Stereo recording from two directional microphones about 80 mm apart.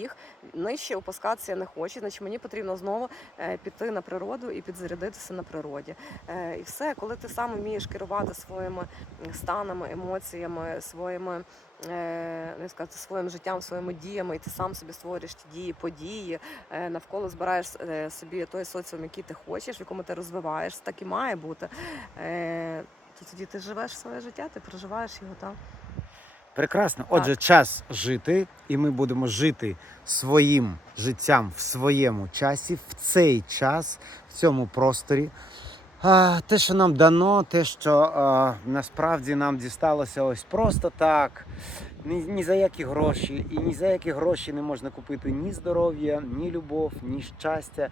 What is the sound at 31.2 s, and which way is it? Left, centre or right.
Speech, right.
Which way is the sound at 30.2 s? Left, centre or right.
Right.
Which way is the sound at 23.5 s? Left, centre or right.
Centre.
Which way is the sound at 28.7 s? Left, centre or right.
Right.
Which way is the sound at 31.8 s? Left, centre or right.
Right.